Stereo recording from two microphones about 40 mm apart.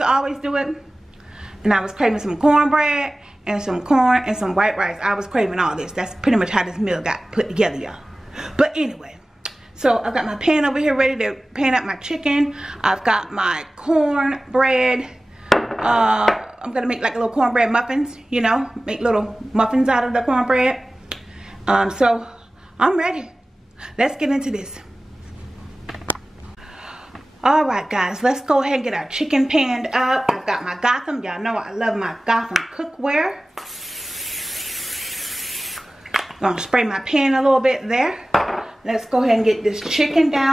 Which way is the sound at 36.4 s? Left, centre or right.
Centre.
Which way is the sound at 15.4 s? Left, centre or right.
Centre.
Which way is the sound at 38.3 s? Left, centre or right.
Centre.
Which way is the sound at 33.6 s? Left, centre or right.
Centre.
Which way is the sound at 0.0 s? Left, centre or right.
Centre.